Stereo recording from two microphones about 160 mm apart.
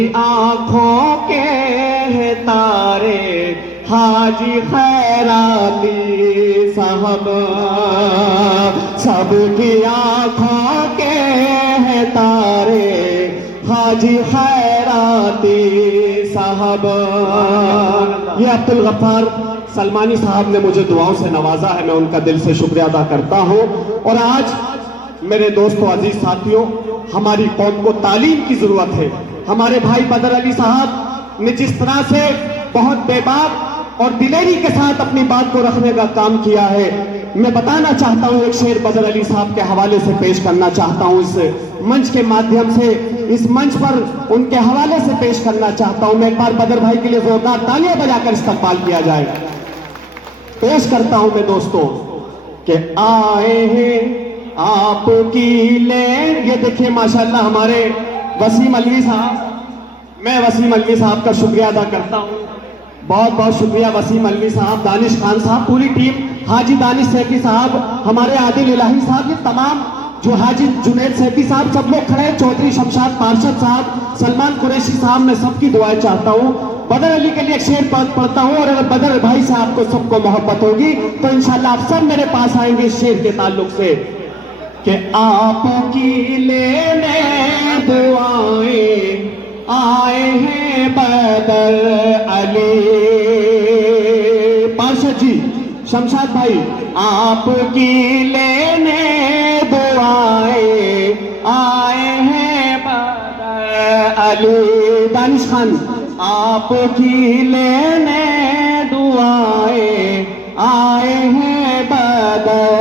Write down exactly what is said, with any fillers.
आँखों के तारे हाजी खैराती साहब, सबकी आँखों के तारे हाजी खैराती साहब। ये अब्दुल गफ्फार सलमानी साहब ने मुझे दुआओं से नवाजा है, मैं उनका दिल से शुक्रिया अदा करता हूँ। और आज मेरे दोस्तों, अजीज साथियों, हमारी कौम को तालीम की जरूरत है। हमारे भाई बदर अली साहब ने जिस तरह से बहुत बेबाक और दिलेरी के साथ अपनी बात को रखने का काम किया है, मैं बताना चाहता हूँ, एक शेर बदर अली साहब के हवाले से पेश करना चाहता हूँ, इस मंच के माध्यम से, इस मंच पर उनके हवाले से पेश करना चाहता हूँ। मैं एक बार बदर भाई के लिए जोरदार तालियां बजाकर इस्तकबाल किया जाए। पेश करता हूँ मैं दोस्तों कि आए हैं आपकी ले। ये देखिए माशाल्लाह हमारे वसीम अलवी साहब, मैं वसीम अलवी साहब का शुक्रिया अदा करता हूँ, बहुत बहुत शुक्रिया वसीम अलवी साहब, दानिश खान साहब, पूरी टीम, हाजी दानिश सैफी साहब, हमारे आदिल इलाही साहब, ये तमाम जो हाजी जुनैद सैफी साहब, सब लोग खड़े, चौधरी शमशाद पार्षद साहब, सलमान कुरैशी साहब, मैं सबकी दुआएं चाहता हूँ। बदर अली के लिए एक शेर पढ़ता हूँ, और अगर बदर भाई से आपको सबको मोहब्बत होगी तो इंशाल्लाह आप सब मेरे पास आएंगे इस शेर के ताल्लुक से कि आपकी लेने दुआएं आए हैं बदर अली। पार्षद जी, शमशाद भाई, आपकी लेने दुआएं आए हैं बदर अली। दानिश खान, आपकी लेने दुआएं आए हैं बदर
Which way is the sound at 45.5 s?
25° right (ahead or behind).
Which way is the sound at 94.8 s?
20° right (ahead or behind).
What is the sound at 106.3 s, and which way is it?
Mantra, 15° right (ahead or behind).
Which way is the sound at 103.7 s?
15° right (ahead or behind).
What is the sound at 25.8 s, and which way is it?
A man's voice, 25° right (ahead or behind).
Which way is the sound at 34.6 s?
20° right (ahead or behind).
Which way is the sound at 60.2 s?
20° right (ahead or behind).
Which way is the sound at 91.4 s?
20° right (ahead or behind).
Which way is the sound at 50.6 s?
20° right (ahead or behind).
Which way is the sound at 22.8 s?
25° right (ahead or behind).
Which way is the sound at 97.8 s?
20° right (ahead or behind).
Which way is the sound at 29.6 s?
20° right (ahead or behind).